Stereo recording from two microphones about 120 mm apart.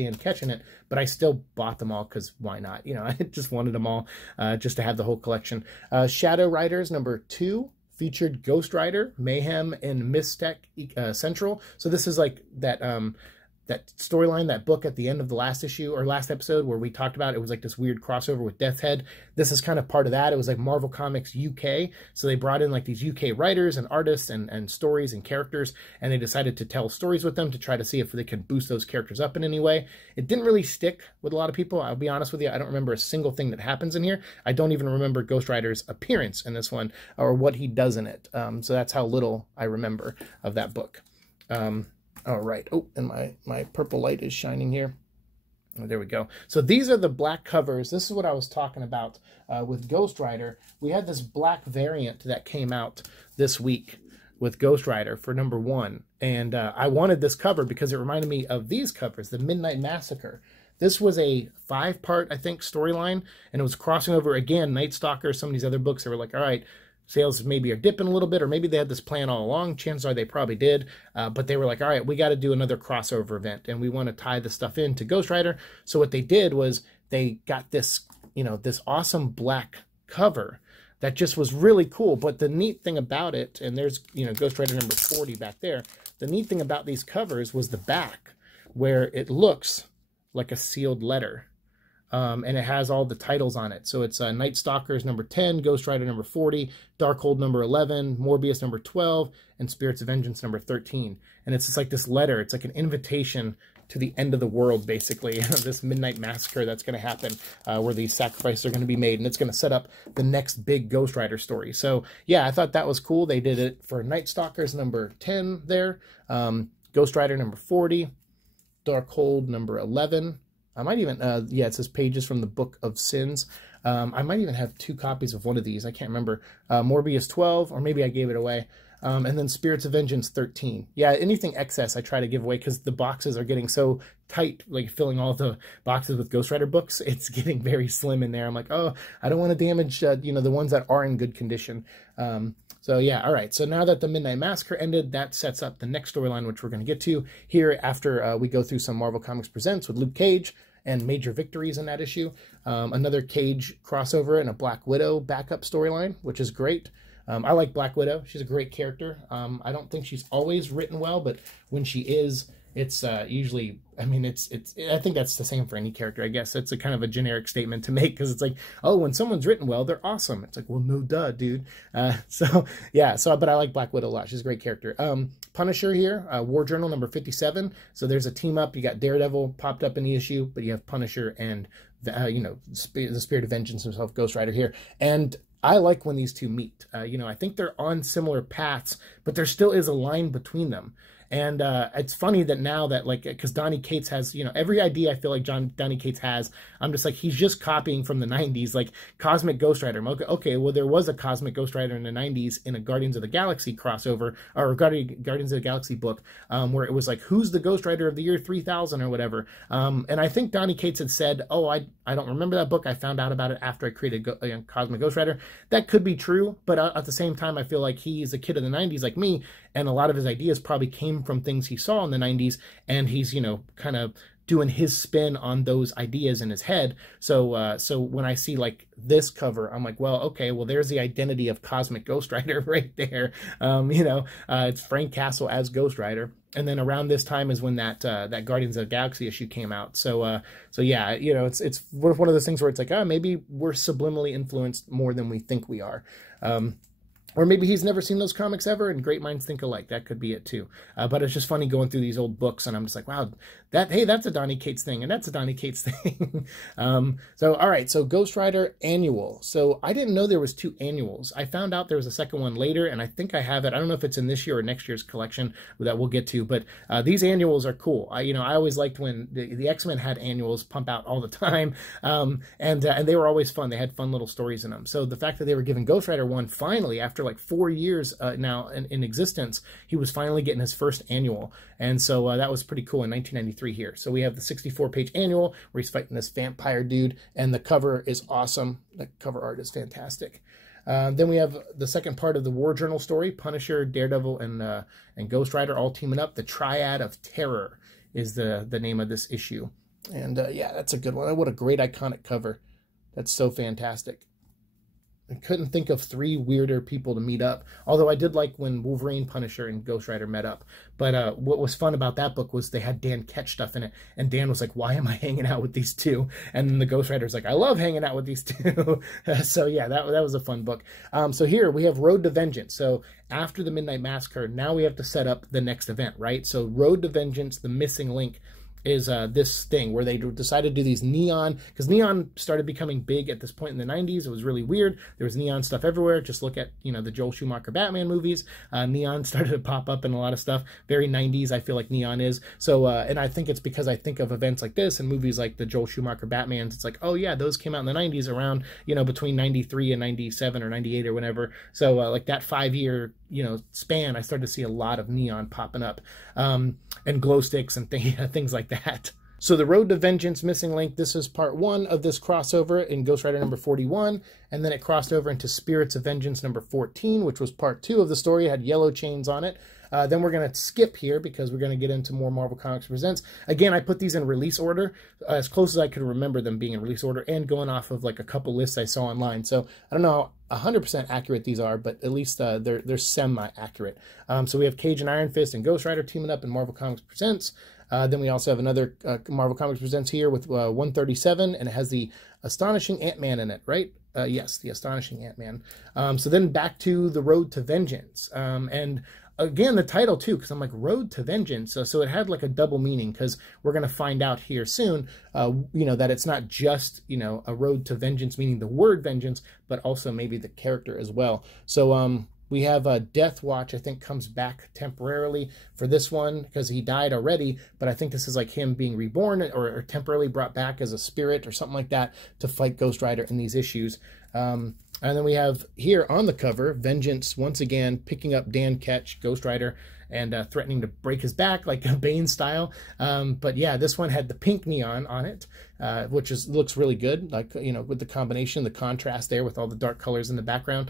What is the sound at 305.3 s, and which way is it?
Speech, 30° right (ahead or behind).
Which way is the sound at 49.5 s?
90° right.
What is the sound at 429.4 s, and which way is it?
Speech, 20° right (ahead or behind).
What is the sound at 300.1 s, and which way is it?
Speech, 40° right (ahead or behind).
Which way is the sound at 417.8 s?
25° right (ahead or behind).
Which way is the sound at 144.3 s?
25° right (ahead or behind).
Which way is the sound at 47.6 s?
30° right (ahead or behind).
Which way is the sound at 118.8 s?
45° right (ahead or behind).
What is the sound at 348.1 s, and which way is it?
Speech, 5° right (ahead or behind).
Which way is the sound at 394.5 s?
35° right (ahead or behind).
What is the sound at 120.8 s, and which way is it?
Speech, 30° right (ahead or behind).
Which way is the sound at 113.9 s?
25° right (ahead or behind).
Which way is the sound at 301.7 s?
50° right (ahead or behind).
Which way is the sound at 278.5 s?
15° right (ahead or behind).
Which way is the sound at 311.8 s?
20° right (ahead or behind).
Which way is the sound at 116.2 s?
25° right (ahead or behind).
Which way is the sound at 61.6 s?
15° right (ahead or behind).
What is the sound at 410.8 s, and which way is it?
Speech, 50° right (ahead or behind).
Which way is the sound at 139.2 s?
25° right (ahead or behind).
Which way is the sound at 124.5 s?
45° right (ahead or behind).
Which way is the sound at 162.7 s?
60° right (ahead or behind).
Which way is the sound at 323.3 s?
15° right (ahead or behind).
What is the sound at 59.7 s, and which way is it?
Speech, 50° right (ahead or behind).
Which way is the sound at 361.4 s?
60° right (ahead or behind).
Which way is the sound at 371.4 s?
35° right (ahead or behind).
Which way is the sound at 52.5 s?
10° right (ahead or behind).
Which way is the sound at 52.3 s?
30° right (ahead or behind).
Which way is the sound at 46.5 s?
10° right (ahead or behind).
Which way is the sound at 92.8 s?
15° right (ahead or behind).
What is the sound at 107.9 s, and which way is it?
Speech, 15° right (ahead or behind).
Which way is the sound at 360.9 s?
35° right (ahead or behind).